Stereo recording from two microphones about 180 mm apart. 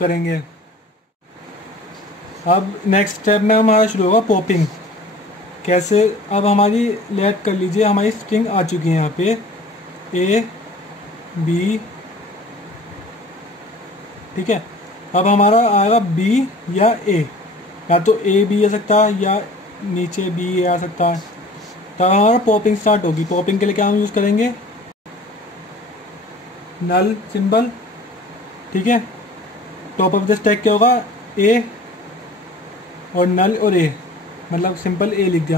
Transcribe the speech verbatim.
करेंगे। अब next step में हमारा शुरू होगा पॉपिंग। कैसे, अब हमारी लेट कर लीजिए, हमारी स्ट्रिंग आ चुकी है यहाँ पे ए बी, ठीक है। अब हमारा आएगा बी या ए, या तो ए बी आ सकता है या नीचे बी ए आ सकता है। तब हमारा पॉपिंग स्टार्ट होगी। पॉपिंग के लिए क्या हम यूज़ करेंगे, नल सिंबल, ठीक है। टॉप ऑफ द स्टैक क्या होगा, ए और नल और ए, मतलब सिंपल ए लिख दिया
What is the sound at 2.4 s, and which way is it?
Speech, 40° left (ahead or behind).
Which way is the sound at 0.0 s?
50° left (ahead or behind).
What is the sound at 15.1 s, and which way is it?
Speech, 40° left (ahead or behind).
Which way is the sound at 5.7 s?
40° left (ahead or behind).